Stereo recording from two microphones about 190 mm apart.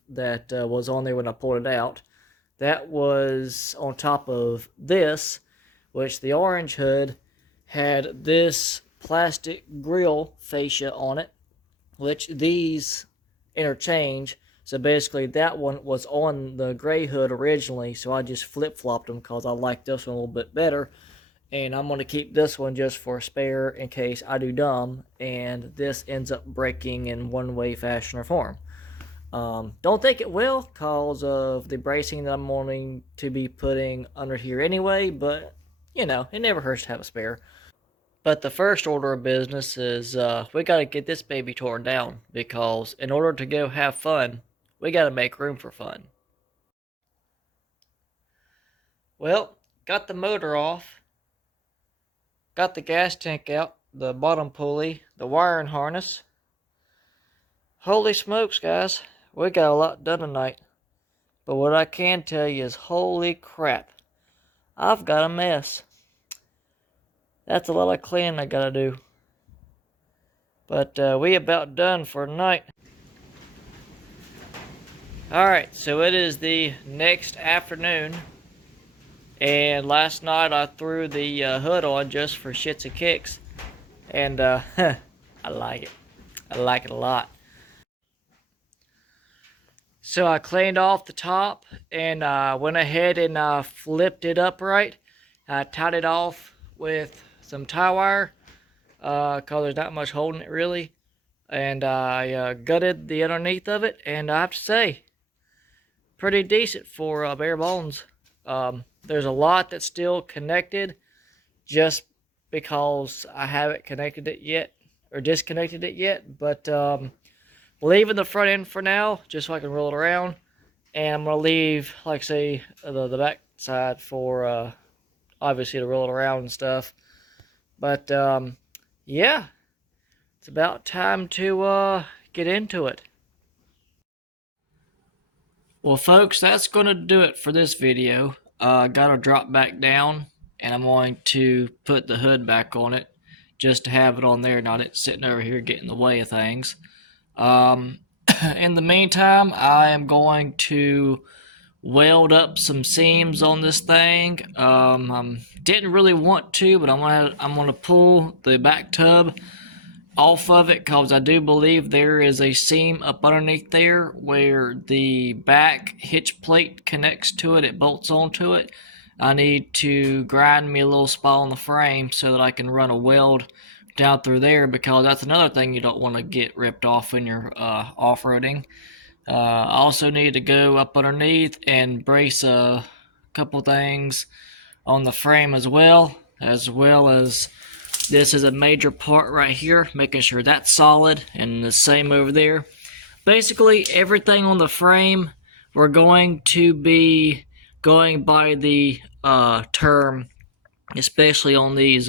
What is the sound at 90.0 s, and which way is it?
Speech, 5° left (ahead or behind).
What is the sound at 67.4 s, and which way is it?
Speech, 10° left (ahead or behind).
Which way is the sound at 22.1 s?
15° left (ahead or behind).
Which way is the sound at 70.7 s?
10° left (ahead or behind).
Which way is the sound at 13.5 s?
20° left (ahead or behind).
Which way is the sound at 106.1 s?
10° left (ahead or behind).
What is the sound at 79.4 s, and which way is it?
Speech, 10° left (ahead or behind).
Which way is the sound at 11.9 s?
35° left (ahead or behind).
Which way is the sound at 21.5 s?
35° left (ahead or behind).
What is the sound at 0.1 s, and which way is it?
Speech, 20° left (ahead or behind).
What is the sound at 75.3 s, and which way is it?
Speech, 5° left (ahead or behind).